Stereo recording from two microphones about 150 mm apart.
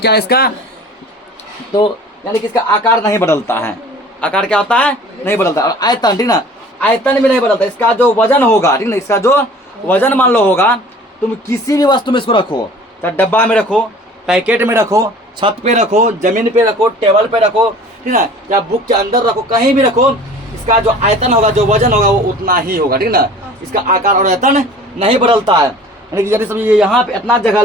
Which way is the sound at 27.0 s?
5° left (ahead or behind).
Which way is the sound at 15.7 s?
45° right (ahead or behind).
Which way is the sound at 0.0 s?
90° left.